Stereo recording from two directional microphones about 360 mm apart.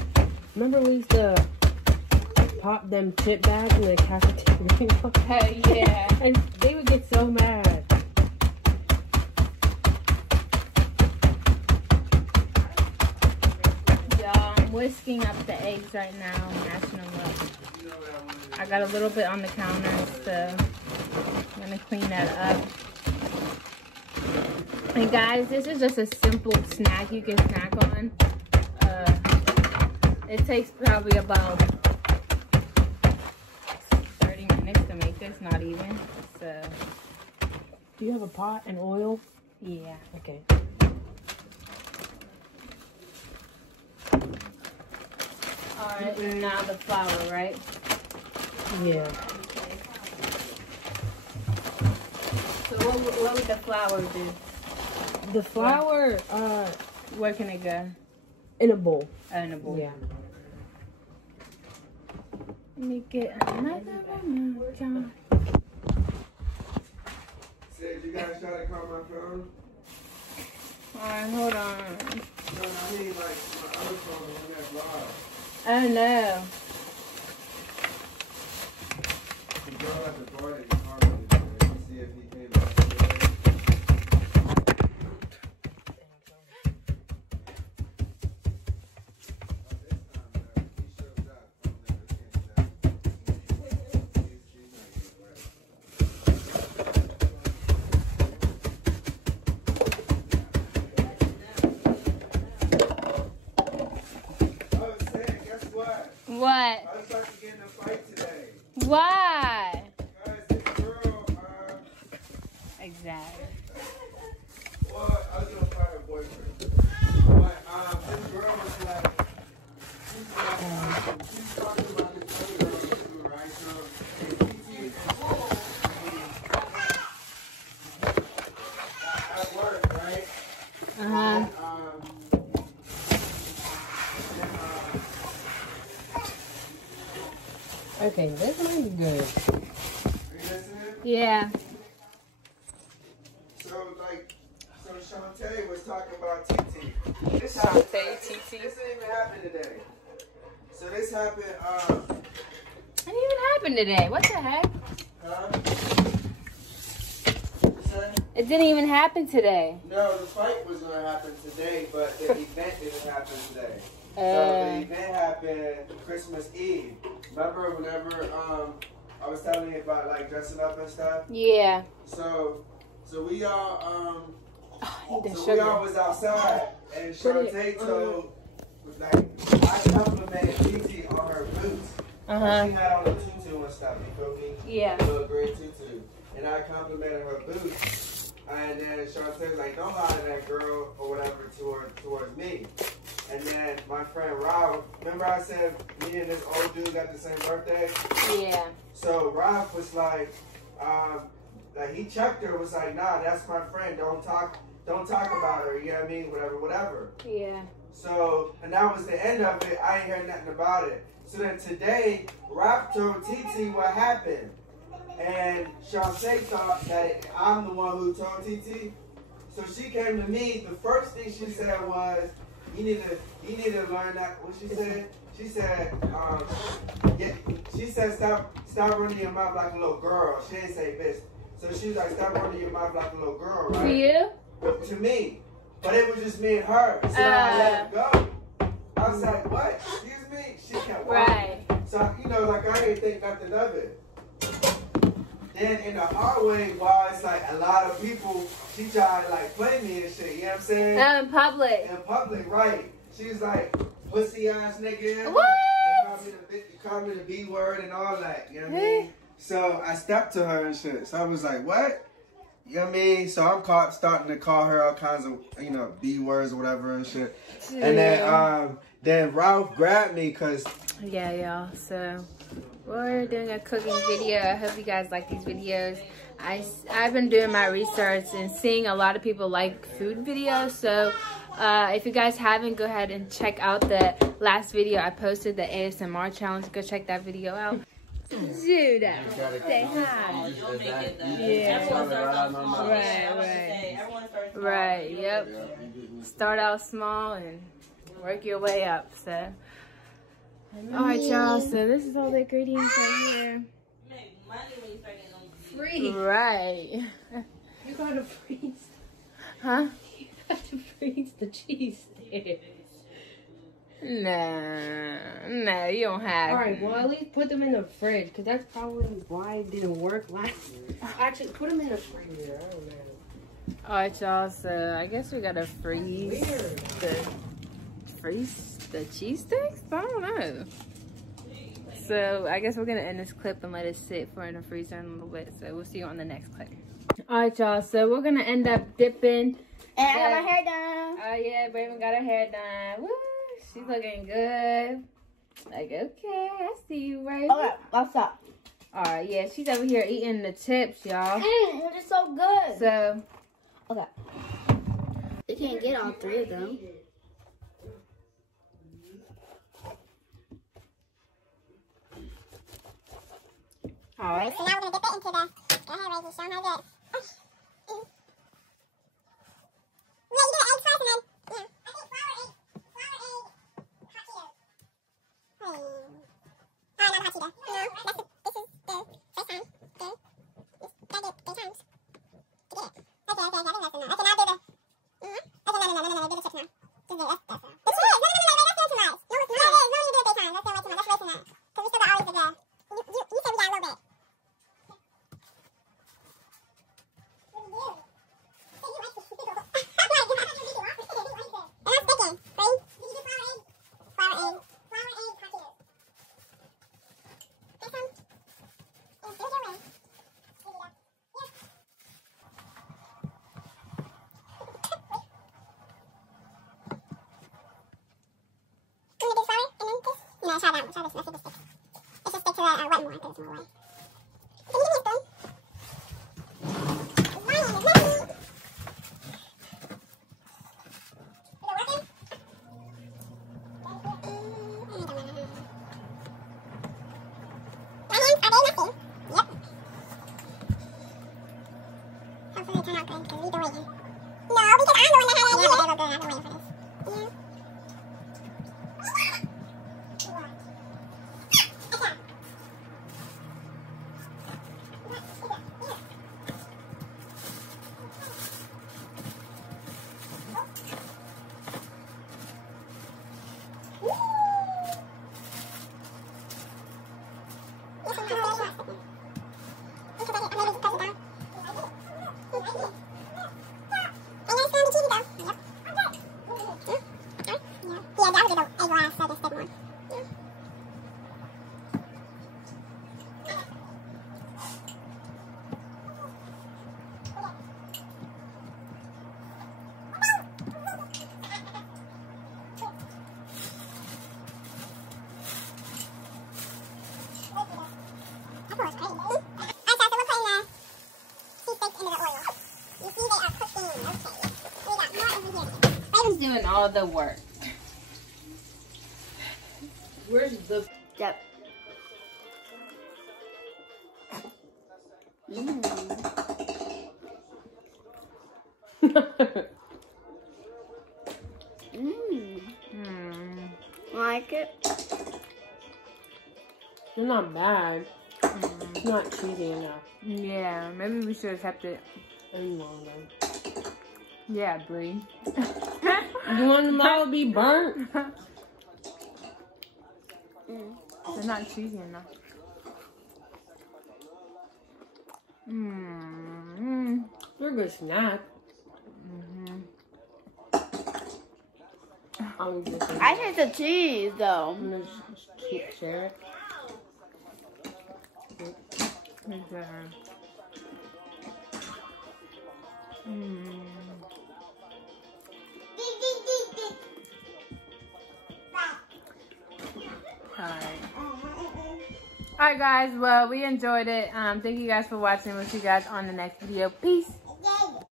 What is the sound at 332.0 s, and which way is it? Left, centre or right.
A woman's voice, centre.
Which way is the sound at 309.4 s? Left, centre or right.
Centre.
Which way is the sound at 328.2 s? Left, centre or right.
Centre.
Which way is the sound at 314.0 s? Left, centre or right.
Centre.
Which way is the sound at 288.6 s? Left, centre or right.
Left.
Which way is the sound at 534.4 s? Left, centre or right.
Centre.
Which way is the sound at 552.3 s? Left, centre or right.
Centre.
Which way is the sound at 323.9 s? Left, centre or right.
Centre.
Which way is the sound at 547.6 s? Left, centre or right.
Centre.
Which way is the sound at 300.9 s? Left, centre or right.
Centre.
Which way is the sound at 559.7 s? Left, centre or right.
Centre.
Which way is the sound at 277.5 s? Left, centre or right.
Centre.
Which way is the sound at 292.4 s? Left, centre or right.
Centre.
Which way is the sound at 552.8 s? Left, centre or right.
Centre.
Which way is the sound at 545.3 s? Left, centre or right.
Centre.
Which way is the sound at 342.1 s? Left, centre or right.
Centre.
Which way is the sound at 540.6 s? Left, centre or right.
Centre.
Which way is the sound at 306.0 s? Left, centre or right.
Centre.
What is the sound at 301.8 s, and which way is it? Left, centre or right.
Speech, left.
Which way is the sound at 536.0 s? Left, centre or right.
Centre.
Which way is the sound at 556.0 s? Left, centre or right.
Centre.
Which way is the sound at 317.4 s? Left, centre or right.
Left.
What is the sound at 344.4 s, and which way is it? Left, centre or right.
A woman's voice, centre.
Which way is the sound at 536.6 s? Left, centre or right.
Centre.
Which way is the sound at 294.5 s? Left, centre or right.
Centre.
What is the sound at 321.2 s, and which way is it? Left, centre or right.
A woman's voice, centre.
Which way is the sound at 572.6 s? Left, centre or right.
Centre.